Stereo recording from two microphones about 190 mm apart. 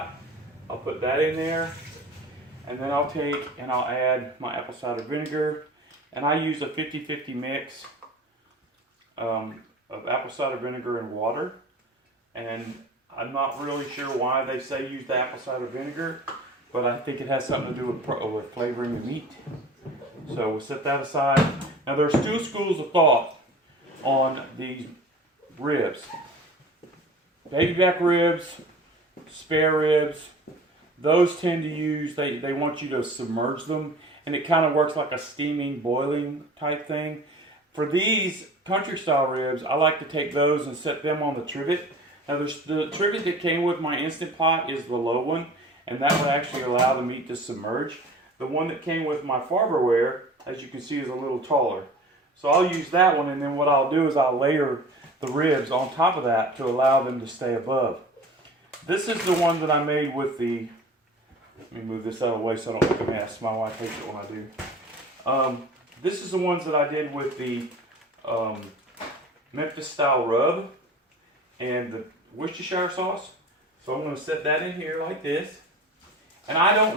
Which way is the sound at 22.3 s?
25° right (ahead or behind).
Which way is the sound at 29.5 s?
25° right (ahead or behind).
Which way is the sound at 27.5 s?
25° right (ahead or behind).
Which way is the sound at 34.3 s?
25° right (ahead or behind).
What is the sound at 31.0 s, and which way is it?
Speech, 25° right (ahead or behind).